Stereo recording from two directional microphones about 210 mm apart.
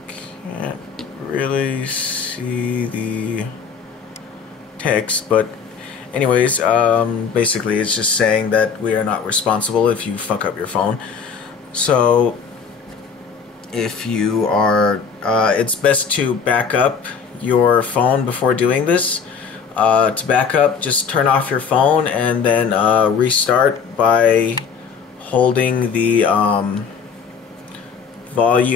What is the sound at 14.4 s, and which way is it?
Speech, 5° left (ahead or behind).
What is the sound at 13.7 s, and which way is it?
Speech, 5° left (ahead or behind).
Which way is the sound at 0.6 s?
5° left (ahead or behind).